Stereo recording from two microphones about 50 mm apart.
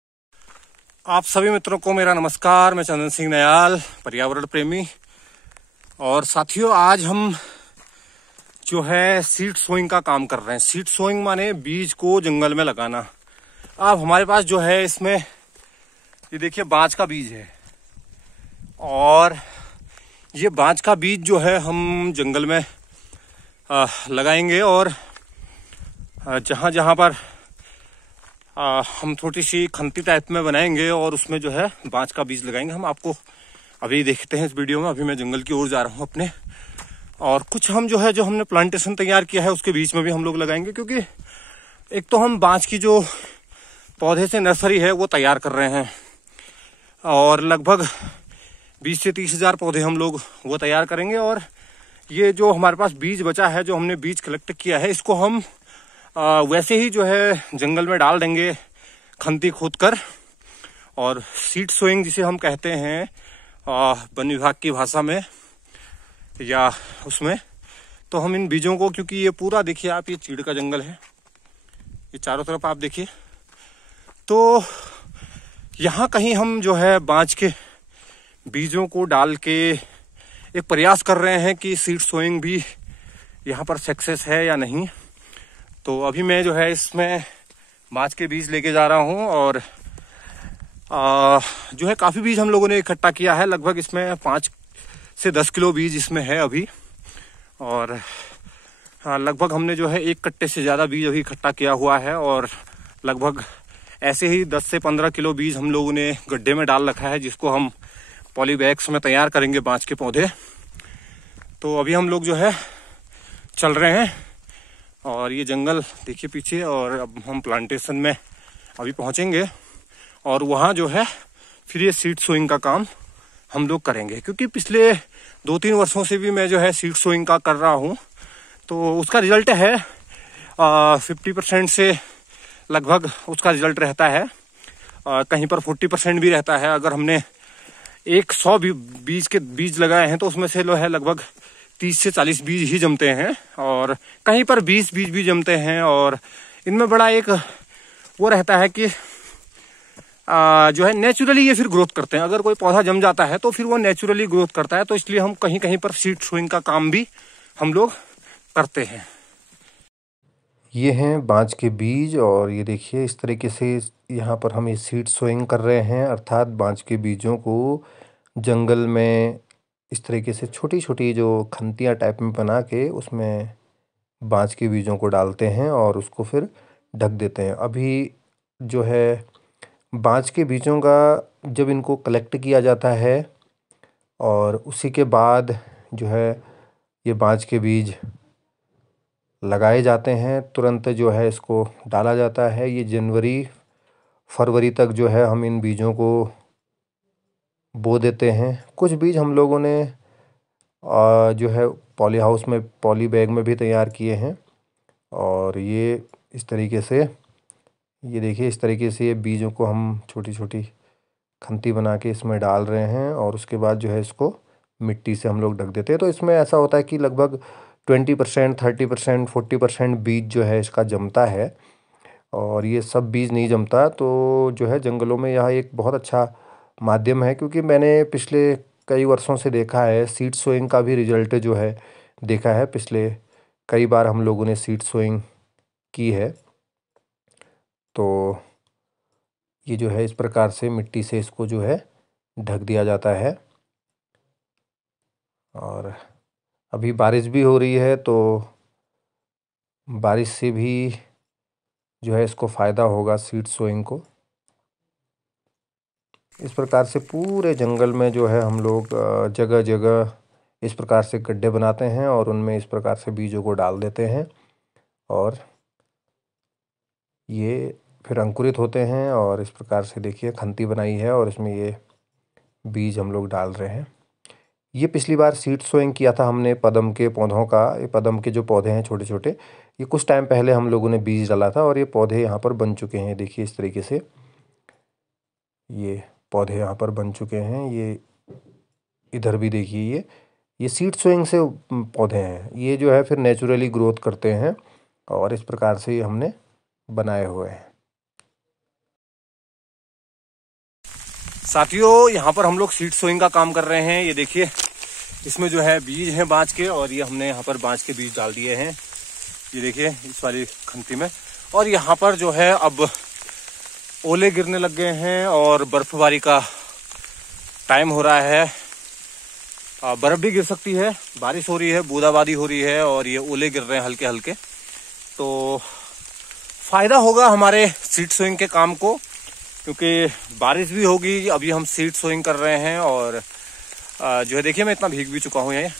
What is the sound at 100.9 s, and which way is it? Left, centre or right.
Speech, left.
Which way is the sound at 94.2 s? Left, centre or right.
Left.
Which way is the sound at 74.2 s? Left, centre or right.
Centre.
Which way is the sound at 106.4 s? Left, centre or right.
Left.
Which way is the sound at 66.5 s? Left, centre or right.
Centre.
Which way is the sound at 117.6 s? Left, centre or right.
Left.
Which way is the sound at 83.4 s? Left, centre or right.
Left.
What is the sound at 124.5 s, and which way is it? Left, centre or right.
Speech, left.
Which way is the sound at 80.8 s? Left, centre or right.
Centre.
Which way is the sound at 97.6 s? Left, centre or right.
Left.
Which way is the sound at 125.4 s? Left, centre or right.
Centre.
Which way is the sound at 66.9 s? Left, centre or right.
Left.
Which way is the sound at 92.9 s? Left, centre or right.
Left.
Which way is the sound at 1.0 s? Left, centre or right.
Centre.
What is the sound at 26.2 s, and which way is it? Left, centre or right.
Speech, left.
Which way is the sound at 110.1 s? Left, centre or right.
Left.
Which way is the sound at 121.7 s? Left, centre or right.
Left.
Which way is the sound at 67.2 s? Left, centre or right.
Centre.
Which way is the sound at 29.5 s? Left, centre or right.
Centre.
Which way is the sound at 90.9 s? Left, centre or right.
Centre.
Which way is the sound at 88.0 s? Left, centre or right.
Left.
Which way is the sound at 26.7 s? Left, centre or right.
Centre.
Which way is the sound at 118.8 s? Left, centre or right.
Left.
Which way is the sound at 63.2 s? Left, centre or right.
Left.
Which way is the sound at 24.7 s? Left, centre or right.
Centre.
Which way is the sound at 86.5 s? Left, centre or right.
Left.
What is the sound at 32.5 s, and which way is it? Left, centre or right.
Speech, centre.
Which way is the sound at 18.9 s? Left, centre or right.
Centre.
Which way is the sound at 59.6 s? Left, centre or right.
Centre.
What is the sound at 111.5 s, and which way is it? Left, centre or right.
Speech, centre.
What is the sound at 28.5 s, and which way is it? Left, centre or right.
Speech, left.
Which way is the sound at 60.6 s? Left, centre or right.
Left.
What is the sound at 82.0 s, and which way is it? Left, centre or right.
Speech, centre.